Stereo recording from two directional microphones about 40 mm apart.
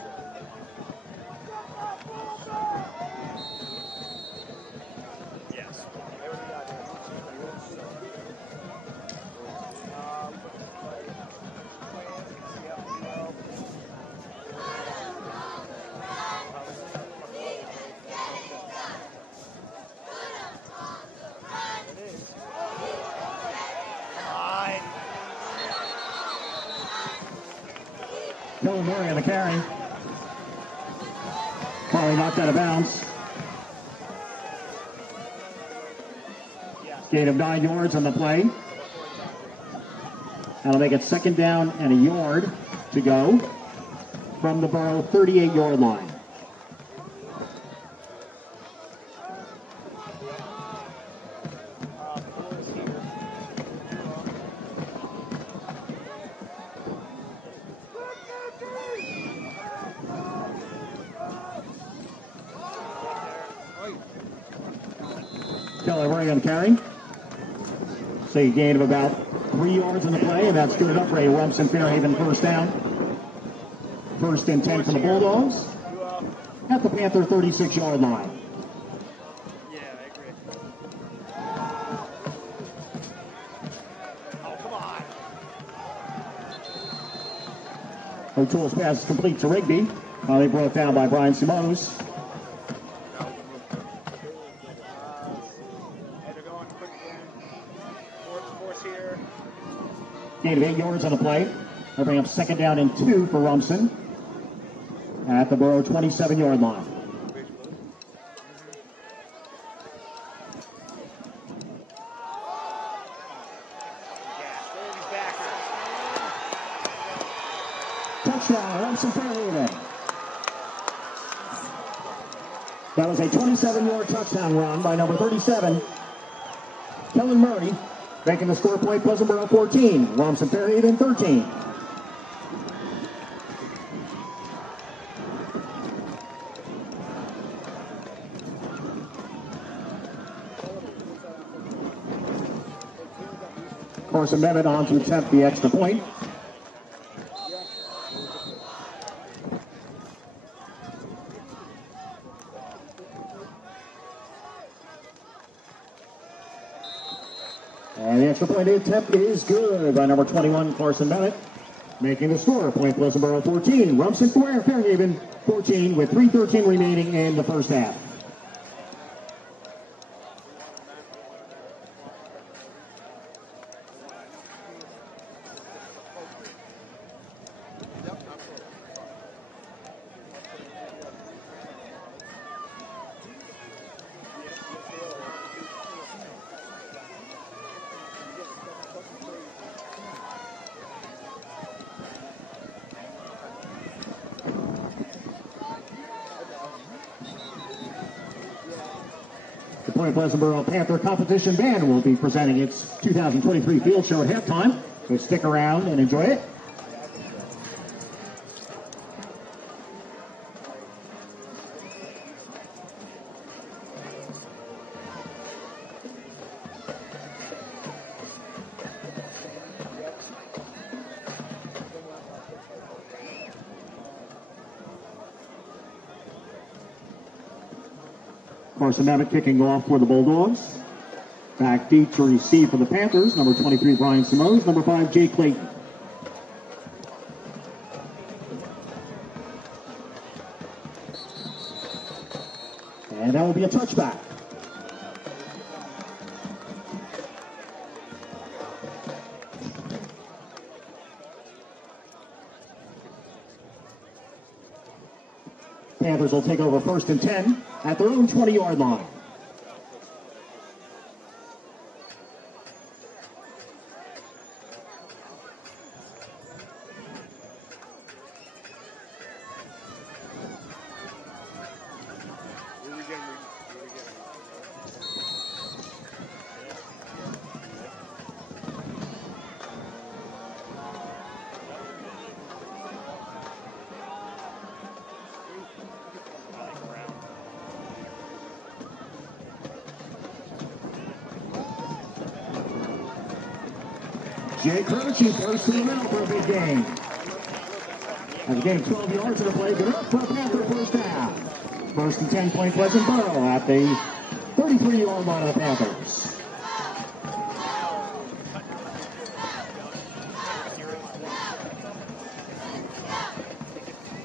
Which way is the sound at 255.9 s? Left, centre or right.
Right.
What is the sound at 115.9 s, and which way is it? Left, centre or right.
Crowd, centre.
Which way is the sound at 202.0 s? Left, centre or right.
Left.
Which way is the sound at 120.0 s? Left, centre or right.
Right.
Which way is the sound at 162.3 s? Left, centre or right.
Left.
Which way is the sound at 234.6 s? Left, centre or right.
Right.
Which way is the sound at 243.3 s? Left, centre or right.
Right.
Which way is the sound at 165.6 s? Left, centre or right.
Right.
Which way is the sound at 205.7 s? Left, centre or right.
Right.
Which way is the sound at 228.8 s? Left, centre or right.
Left.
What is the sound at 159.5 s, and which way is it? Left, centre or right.
A man's voice, right.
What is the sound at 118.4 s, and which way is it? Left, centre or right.
Speech, left.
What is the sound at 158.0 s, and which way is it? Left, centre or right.
Speech, right.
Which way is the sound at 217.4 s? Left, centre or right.
Right.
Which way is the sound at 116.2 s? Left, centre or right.
Centre.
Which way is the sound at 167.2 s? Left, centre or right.
Left.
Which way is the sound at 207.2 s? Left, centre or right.
Right.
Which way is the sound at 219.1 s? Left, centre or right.
Left.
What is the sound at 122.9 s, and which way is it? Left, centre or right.
A man's voice, right.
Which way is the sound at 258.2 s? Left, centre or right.
Right.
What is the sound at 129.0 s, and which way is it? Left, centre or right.
A man's voice, right.